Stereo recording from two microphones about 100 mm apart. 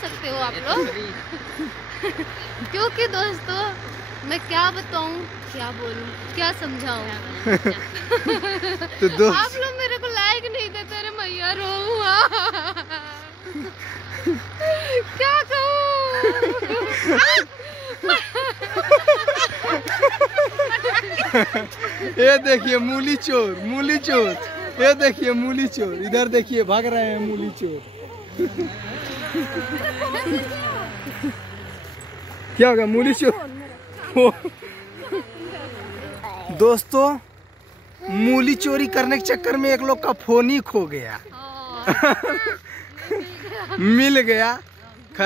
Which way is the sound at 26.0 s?
40° right (ahead or behind).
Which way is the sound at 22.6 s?
20° left (ahead or behind).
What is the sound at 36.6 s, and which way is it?
Speech, 10° left (ahead or behind).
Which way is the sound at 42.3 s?
30° left (ahead or behind).